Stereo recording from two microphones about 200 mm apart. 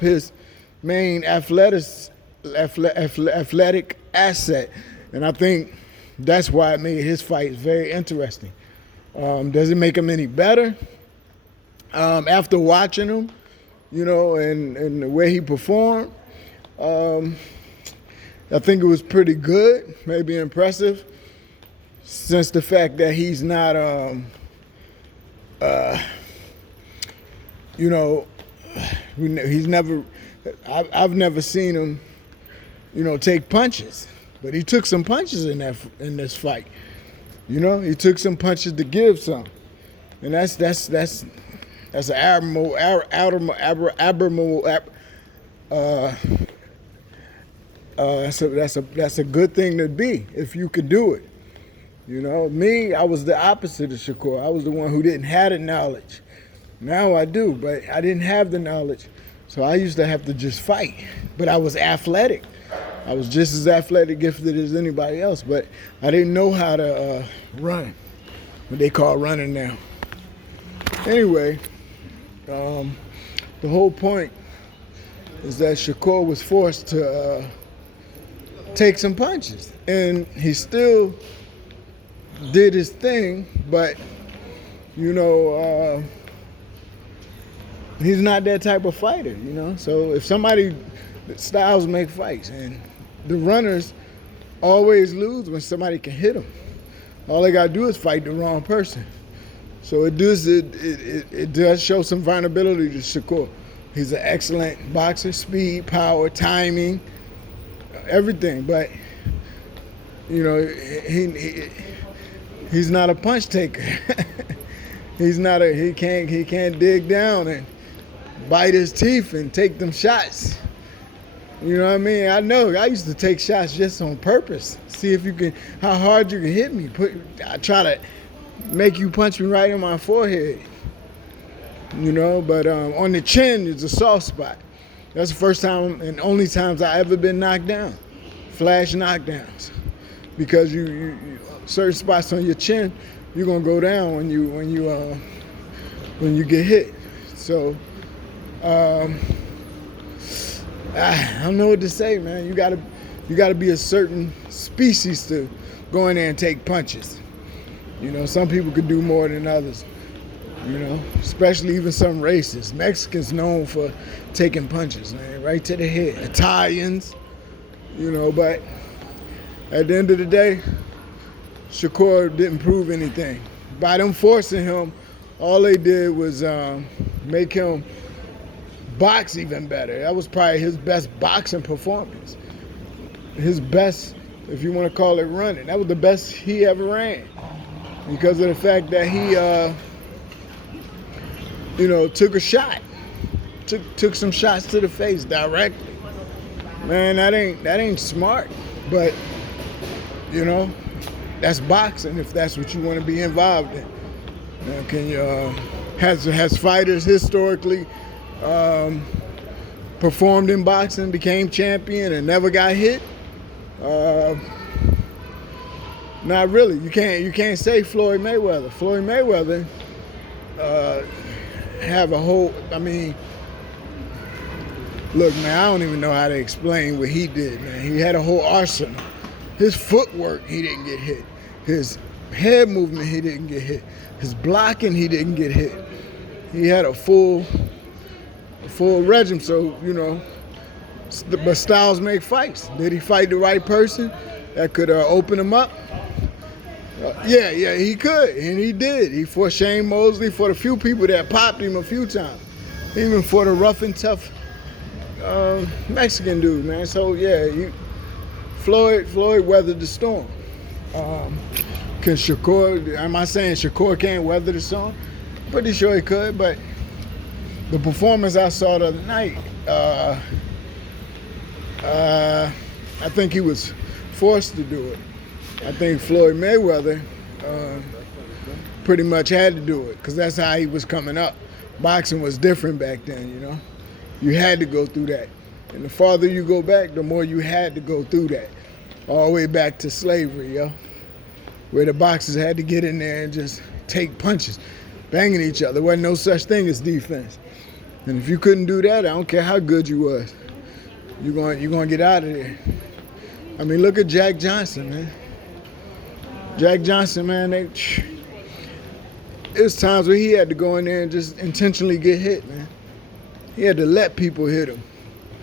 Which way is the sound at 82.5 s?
50° left (ahead or behind).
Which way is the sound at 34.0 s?
50° left (ahead or behind).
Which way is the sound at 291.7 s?
50° left (ahead or behind).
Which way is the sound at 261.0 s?
35° left (ahead or behind).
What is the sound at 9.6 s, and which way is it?
A man's voice, 55° left (ahead or behind).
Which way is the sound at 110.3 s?
50° left (ahead or behind).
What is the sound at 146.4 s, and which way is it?
A man's voice, 45° left (ahead or behind).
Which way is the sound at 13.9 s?
55° left (ahead or behind).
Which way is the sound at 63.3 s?
55° left (ahead or behind).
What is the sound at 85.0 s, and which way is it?
A man's voice, 45° left (ahead or behind).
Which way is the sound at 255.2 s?
50° left (ahead or behind).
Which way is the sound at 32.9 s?
45° left (ahead or behind).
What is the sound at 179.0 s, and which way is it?
A man's voice, 45° left (ahead or behind).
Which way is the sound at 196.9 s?
45° left (ahead or behind).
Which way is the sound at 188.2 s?
50° left (ahead or behind).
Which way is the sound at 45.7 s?
55° left (ahead or behind).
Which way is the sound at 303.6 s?
50° left (ahead or behind).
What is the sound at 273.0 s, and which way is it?
A man's voice, 45° left (ahead or behind).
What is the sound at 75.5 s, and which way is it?
A man's voice, 45° left (ahead or behind).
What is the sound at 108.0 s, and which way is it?
A man's voice, 45° left (ahead or behind).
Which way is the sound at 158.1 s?
45° left (ahead or behind).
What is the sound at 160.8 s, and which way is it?
A man's voice, 50° left (ahead or behind).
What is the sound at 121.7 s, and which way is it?
Speech, 50° left (ahead or behind).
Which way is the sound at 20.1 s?
40° left (ahead or behind).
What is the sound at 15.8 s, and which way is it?
Speech, 50° left (ahead or behind).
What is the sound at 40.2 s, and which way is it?
A man's voice, 50° left (ahead or behind).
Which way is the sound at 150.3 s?
45° left (ahead or behind).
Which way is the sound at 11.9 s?
40° left (ahead or behind).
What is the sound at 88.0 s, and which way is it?
A man's voice, 40° left (ahead or behind).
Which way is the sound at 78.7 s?
50° left (ahead or behind).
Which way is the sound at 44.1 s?
60° left (ahead or behind).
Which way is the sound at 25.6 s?
35° left (ahead or behind).